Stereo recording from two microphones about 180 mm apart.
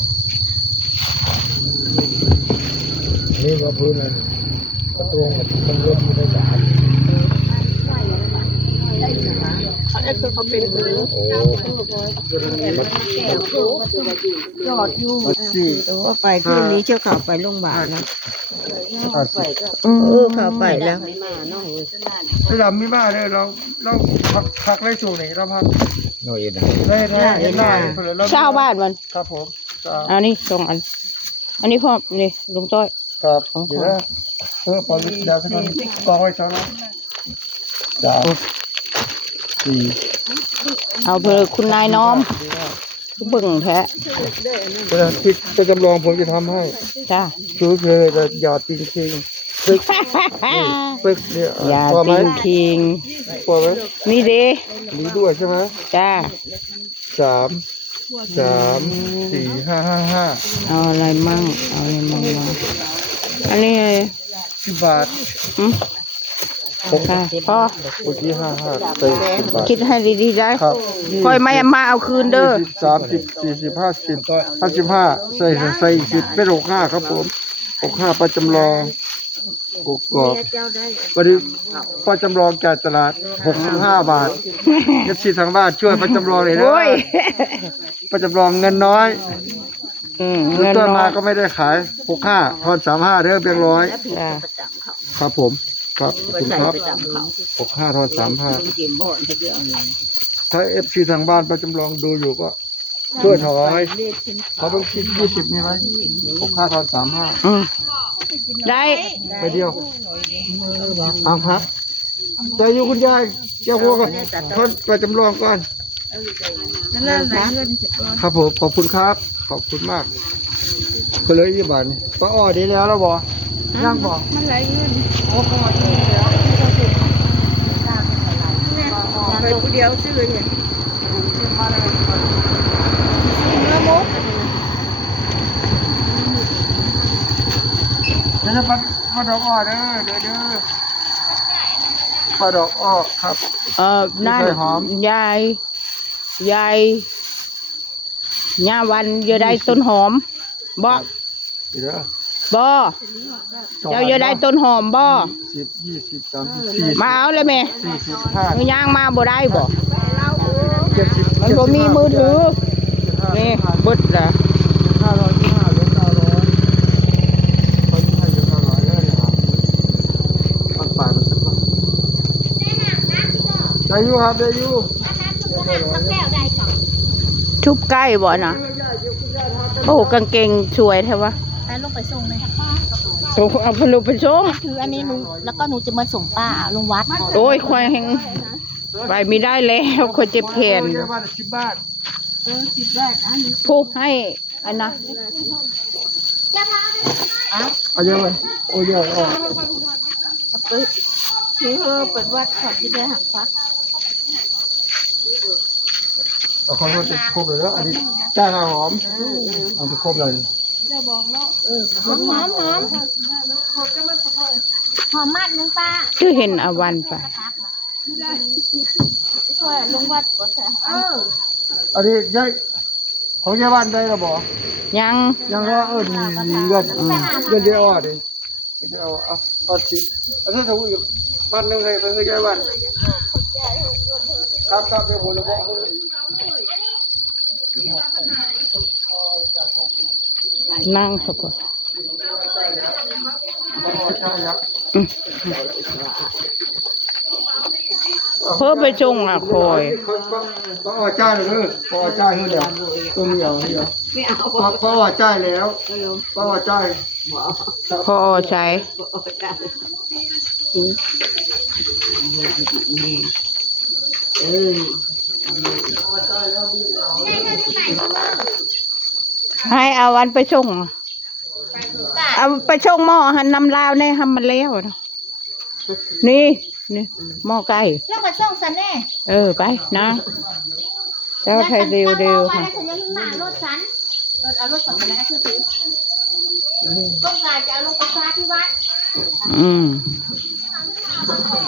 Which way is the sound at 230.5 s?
30° right (ahead or behind).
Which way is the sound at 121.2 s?
65° right (ahead or behind).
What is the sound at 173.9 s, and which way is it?
Speech, 5° left (ahead or behind).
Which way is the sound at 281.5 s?
30° left (ahead or behind).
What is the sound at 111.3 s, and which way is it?
Speech, 35° left (ahead or behind).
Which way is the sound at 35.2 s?
35° left (ahead or behind).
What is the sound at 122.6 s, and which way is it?
Speech, 30° right (ahead or behind).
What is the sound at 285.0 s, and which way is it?
Speech, 15° right (ahead or behind).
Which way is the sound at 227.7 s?
75° right (ahead or behind).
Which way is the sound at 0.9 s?
30° left (ahead or behind).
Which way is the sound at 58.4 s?
50° left (ahead or behind).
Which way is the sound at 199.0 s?
20° right (ahead or behind).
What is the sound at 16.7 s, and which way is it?
Speech, 85° right.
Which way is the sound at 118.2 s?
15° left (ahead or behind).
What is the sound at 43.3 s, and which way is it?
Speech, 25° left (ahead or behind).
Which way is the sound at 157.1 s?
25° left (ahead or behind).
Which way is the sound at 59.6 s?
50° left (ahead or behind).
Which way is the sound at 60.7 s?
35° left (ahead or behind).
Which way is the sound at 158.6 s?
25° left (ahead or behind).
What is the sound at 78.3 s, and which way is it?
Speech, 5° right (ahead or behind).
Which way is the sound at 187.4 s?
40° left (ahead or behind).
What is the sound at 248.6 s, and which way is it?
Speech, 30° left (ahead or behind).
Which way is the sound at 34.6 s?
45° left (ahead or behind).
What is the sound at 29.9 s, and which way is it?
Speech, 40° left (ahead or behind).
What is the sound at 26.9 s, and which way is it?
Cricket, 40° left (ahead or behind).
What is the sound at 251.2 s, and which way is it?
Speech, 35° left (ahead or behind).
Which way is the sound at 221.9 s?
15° right (ahead or behind).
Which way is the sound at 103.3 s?
50° left (ahead or behind).